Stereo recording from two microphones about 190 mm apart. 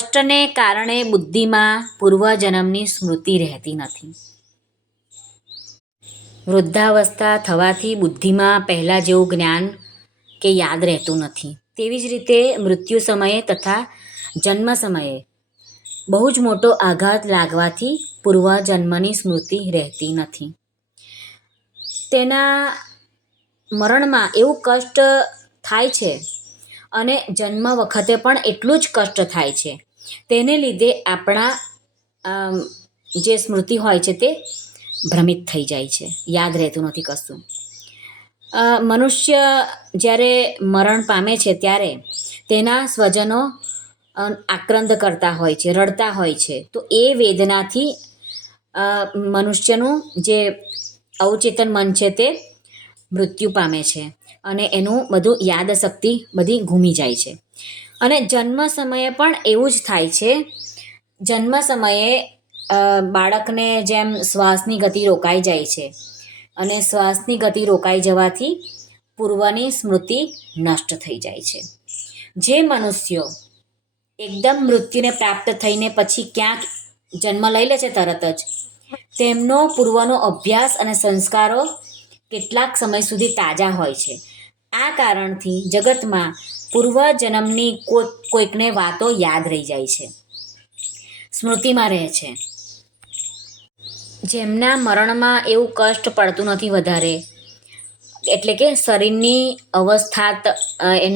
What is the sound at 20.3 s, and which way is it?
Speech, 15° right (ahead or behind).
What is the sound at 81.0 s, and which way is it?
A woman's voice, 35° right (ahead or behind).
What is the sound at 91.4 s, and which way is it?
A woman's voice, 30° right (ahead or behind).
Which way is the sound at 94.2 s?
10° right (ahead or behind).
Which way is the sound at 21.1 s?
20° right (ahead or behind).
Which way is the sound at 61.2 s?
25° right (ahead or behind).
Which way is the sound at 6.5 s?
5° right (ahead or behind).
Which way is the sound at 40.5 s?
25° right (ahead or behind).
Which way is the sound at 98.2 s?
5° right (ahead or behind).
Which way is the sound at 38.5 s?
25° right (ahead or behind).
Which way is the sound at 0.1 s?
Centre (ahead or behind).